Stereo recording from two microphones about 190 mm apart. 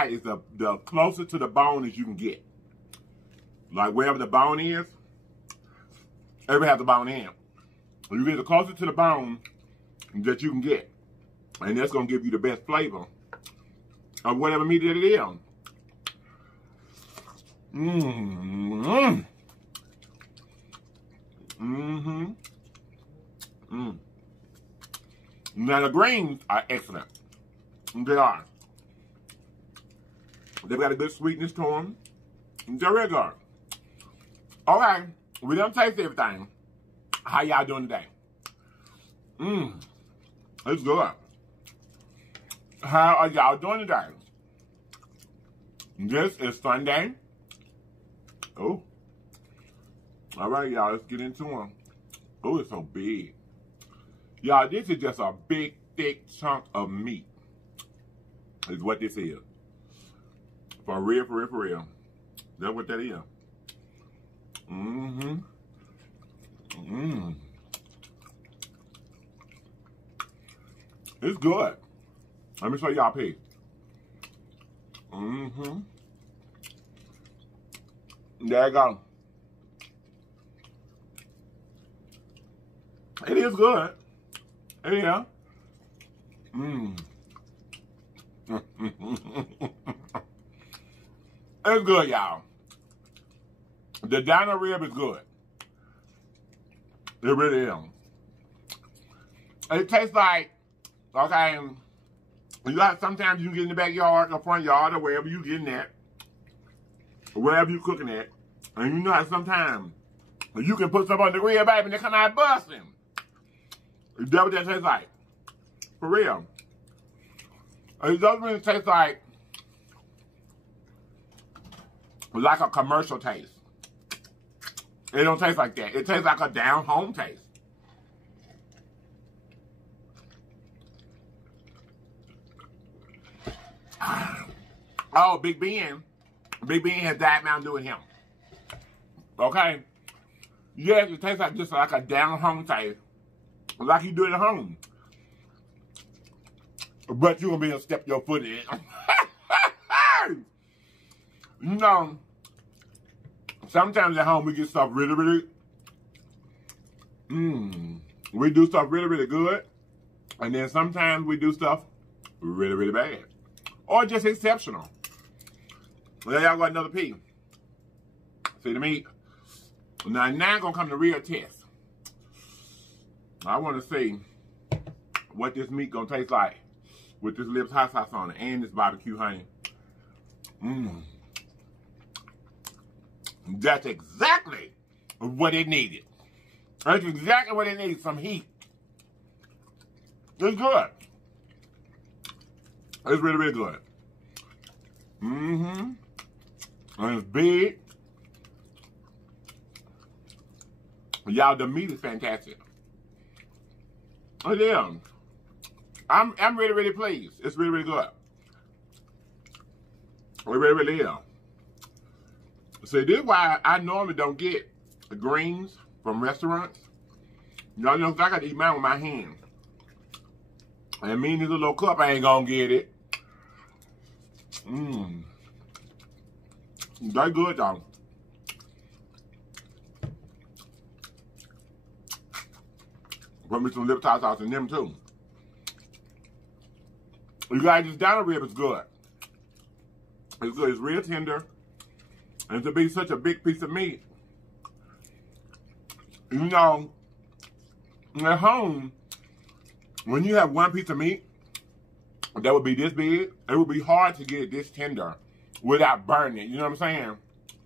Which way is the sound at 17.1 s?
Centre (ahead or behind).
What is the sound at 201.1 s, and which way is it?
Speech, 10° right (ahead or behind).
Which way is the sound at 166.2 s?
Centre (ahead or behind).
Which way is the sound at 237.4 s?
10° right (ahead or behind).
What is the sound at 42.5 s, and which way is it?
Speech, 10° right (ahead or behind).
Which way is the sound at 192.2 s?
Centre (ahead or behind).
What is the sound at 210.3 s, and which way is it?
Speech, 5° right (ahead or behind).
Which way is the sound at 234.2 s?
5° right (ahead or behind).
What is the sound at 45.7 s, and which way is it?
Speech, 10° right (ahead or behind).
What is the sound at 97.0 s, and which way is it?
Speech, 5° right (ahead or behind).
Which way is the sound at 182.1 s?
10° right (ahead or behind).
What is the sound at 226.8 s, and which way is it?
Speech, 5° right (ahead or behind).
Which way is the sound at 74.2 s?
5° right (ahead or behind).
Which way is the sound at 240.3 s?
10° right (ahead or behind).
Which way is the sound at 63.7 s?
10° right (ahead or behind).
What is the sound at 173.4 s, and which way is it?
Speech, 10° right (ahead or behind).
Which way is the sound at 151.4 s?
5° right (ahead or behind).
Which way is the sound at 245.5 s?
5° right (ahead or behind).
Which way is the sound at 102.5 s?
Centre (ahead or behind).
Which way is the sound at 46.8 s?
10° right (ahead or behind).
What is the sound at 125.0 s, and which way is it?
A man's voice, 10° right (ahead or behind).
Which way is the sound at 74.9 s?
5° right (ahead or behind).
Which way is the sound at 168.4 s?
Centre (ahead or behind).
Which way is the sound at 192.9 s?
Centre (ahead or behind).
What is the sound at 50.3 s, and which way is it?
Speech, 15° right (ahead or behind).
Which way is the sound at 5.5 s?
15° right (ahead or behind).